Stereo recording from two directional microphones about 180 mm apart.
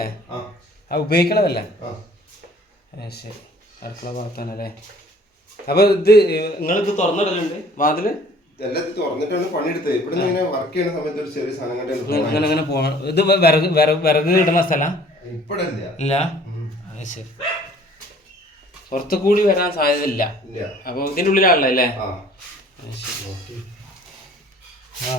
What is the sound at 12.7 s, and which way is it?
A man's voice, 65° left (ahead or behind).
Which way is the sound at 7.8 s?
55° left (ahead or behind).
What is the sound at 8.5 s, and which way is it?
A man's voice, 65° left (ahead or behind).